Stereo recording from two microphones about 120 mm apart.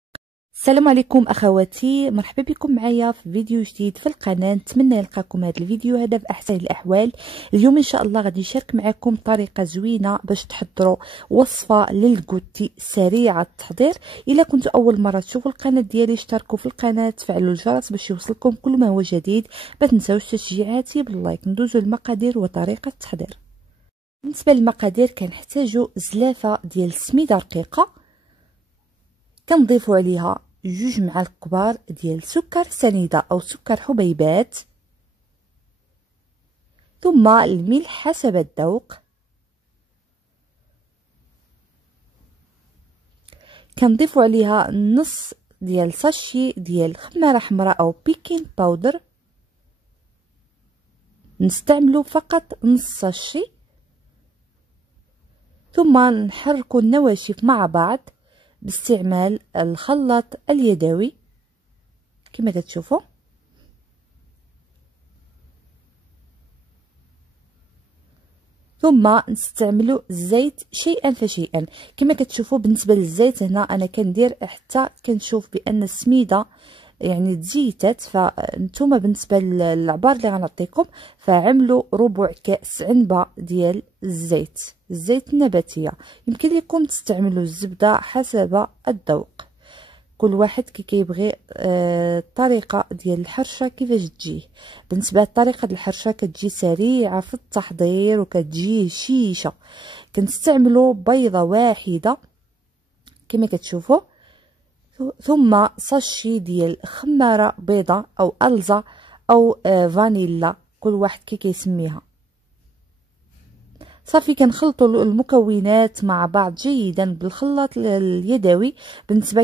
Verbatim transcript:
السلام عليكم اخواتي، مرحبا بكم معايا في فيديو جديد في القناه. نتمنى نلقاكم هذا الفيديو هذا في احسن الاحوال. اليوم ان شاء الله غادي نشارك معكم طريقه زوينه باش تحضروا وصفه للغوتي سريعه التحضير. الا كنتوا اول مره تشوفوا القناه ديالي اشتركوا في القناه، تفعلوا الجرس باش يوصلكم كل ما هو جديد. ما تنساوش تشجيعاتي باللايك. ندوزو المقادير وطريقه التحضير. بالنسبه للمقادير كنحتاجوا زلافه ديال السميده رقيقه، كنضيفوا عليها جوج معالق كبار ديال سكر سنيده او سكر حبيبات، ثم الملح حسب الذوق. كنضيفوا عليها نص ديال ساشي ديال خماره حمراء او بيكين باودر، نستعملوا فقط نص ساشي، ثم نحركوا النواشف مع بعض باستعمال الخلاط اليدوي كما كتشوفوا. ثم نستعملوا الزيت شيئا فشيئا كما كتشوفوا. بالنسبه للزيت هنا انا كندير حتى كنشوف بان السميده يعني تزيتت، فانتم بالنسبه للعبار اللي غنعطيكم فعملوا ربع كاس عنبه ديال الزيت، الزيت النباتيه. يمكن لكم تستعملوا الزبده حسب الذوق، كل واحد كي كيبغي آه الطريقه ديال الحرشه كيفاش تجي. بالنسبه لطريقه الحرشه كتجي سريعه في التحضير وكتجي شيشه. كنستعملوا بيضه واحده كما كتشوفوا، ثم ساشي ديال خماره بيضه او الزا او آه فانيلا، كل واحد كي كيسميها. صافي كنخلطوا المكونات مع بعض جيدا بالخلاط اليدوي. بالنسبه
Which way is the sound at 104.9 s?
40° right (ahead or behind).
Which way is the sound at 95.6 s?
40° right (ahead or behind).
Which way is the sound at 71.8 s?
45° right (ahead or behind).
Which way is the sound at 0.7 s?
60° right (ahead or behind).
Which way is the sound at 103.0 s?
40° right (ahead or behind).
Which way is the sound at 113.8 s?
45° right (ahead or behind).